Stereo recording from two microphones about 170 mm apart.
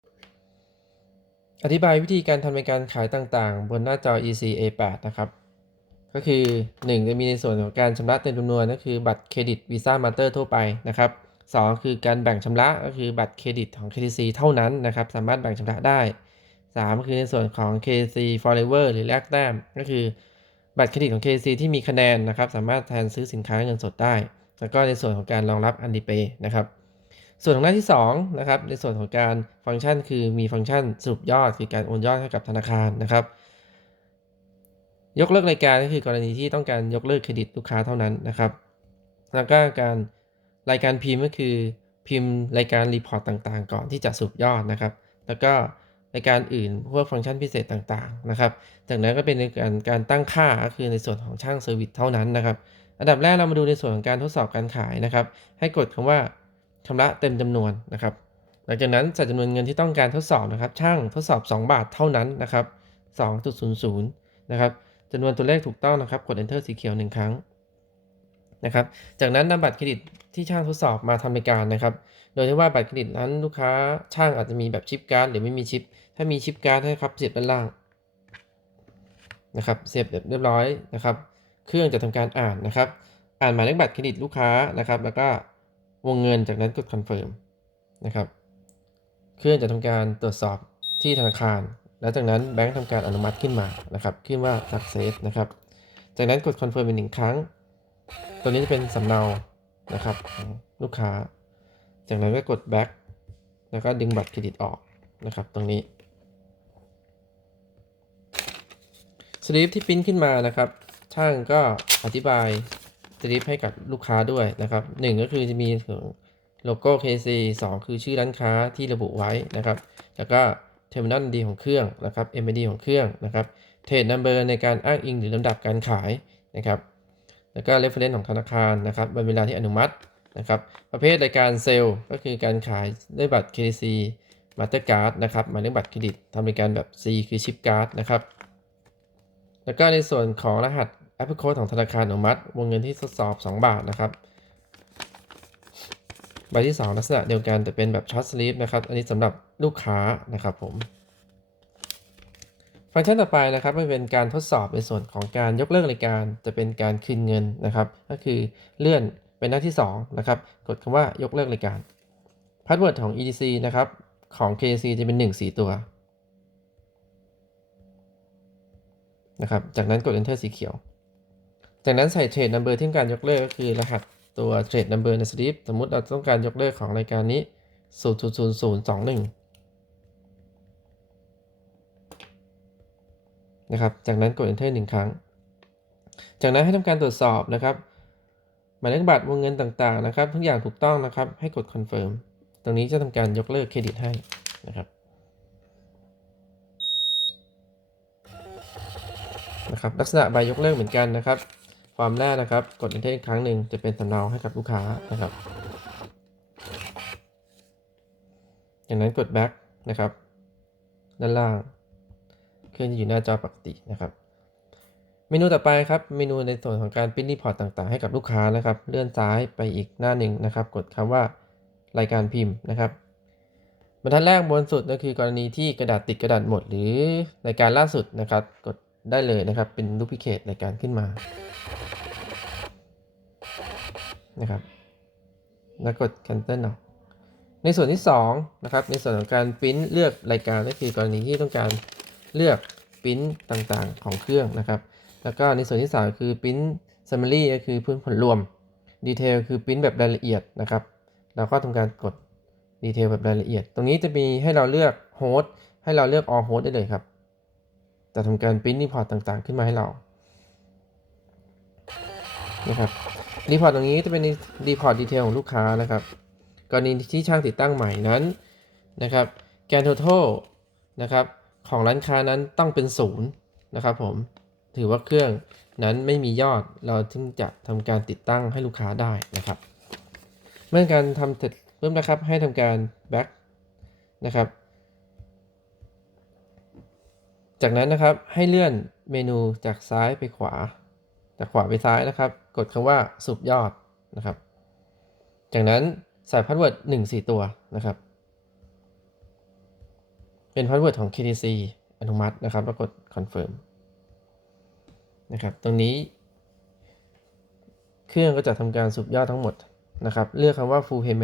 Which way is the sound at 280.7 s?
30° left (ahead or behind).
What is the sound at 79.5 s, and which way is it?
Speech, 35° left (ahead or behind).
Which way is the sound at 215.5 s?
30° left (ahead or behind).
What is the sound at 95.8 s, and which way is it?
Speech, 30° left (ahead or behind).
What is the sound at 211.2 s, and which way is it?
Speech, 30° left (ahead or behind).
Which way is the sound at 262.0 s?
30° right (ahead or behind).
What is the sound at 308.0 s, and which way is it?
Speech, 25° left (ahead or behind).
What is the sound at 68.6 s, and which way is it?
Speech, 45° left (ahead or behind).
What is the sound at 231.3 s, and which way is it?
Music, 30° right (ahead or behind).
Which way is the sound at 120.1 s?
35° left (ahead or behind).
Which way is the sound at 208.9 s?
30° left (ahead or behind).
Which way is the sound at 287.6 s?
30° left (ahead or behind).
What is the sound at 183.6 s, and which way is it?
Speech, 30° left (ahead or behind).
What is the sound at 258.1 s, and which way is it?
Speech, 25° left (ahead or behind).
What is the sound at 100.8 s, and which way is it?
Speech, 30° left (ahead or behind).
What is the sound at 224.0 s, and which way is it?
Speech, 30° left (ahead or behind).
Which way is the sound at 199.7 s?
25° left (ahead or behind).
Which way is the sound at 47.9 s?
40° left (ahead or behind).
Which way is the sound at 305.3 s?
40° left (ahead or behind).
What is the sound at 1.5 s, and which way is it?
Speech, 30° left (ahead or behind).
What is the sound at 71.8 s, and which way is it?
Speech, 35° left (ahead or behind).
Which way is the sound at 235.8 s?
25° left (ahead or behind).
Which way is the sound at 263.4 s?
25° left (ahead or behind).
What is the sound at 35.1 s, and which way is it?
Speech, 40° left (ahead or behind).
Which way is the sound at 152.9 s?
35° left (ahead or behind).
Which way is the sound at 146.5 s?
35° left (ahead or behind).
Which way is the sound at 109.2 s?
30° left (ahead or behind).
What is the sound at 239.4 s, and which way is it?
Speech, 25° left (ahead or behind).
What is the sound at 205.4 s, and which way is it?
Printer, 30° right (ahead or behind).